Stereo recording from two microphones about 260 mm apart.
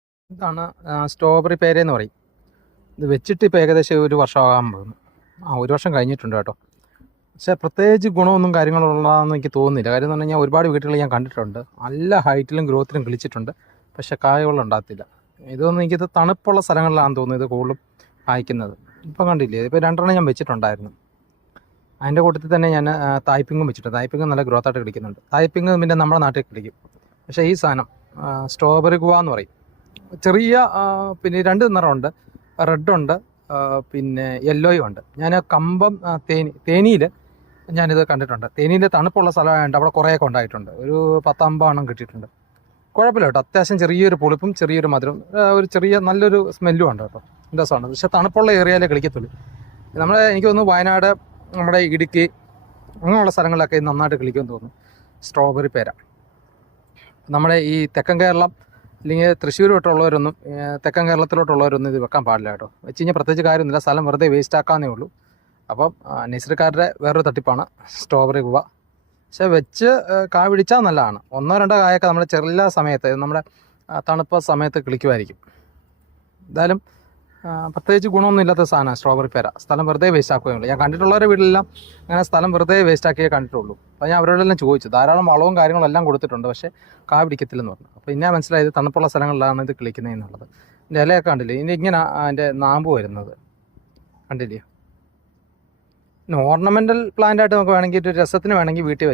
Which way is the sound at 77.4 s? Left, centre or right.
Right.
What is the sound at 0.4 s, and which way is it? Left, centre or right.
Speech, right.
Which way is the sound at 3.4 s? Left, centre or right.
Right.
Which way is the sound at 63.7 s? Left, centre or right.
Right.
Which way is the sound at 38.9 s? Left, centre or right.
Right.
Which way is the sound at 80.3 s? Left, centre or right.
Right.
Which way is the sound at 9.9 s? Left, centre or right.
Right.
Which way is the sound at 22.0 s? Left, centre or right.
Right.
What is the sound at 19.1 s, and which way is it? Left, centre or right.
Speech, right.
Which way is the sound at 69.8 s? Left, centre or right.
Right.